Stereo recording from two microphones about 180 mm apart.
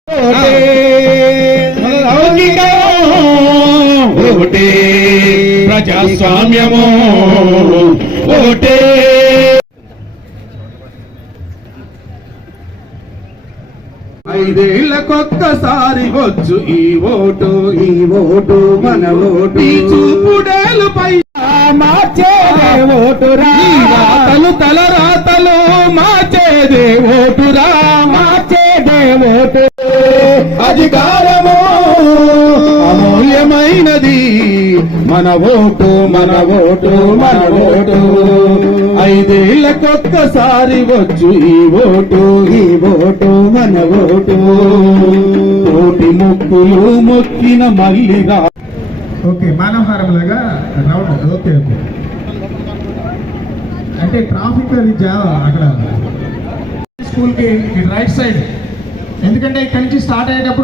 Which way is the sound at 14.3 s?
15° right (ahead or behind).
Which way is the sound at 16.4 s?
35° left (ahead or behind).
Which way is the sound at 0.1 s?
50° right (ahead or behind).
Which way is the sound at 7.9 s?
55° right (ahead or behind).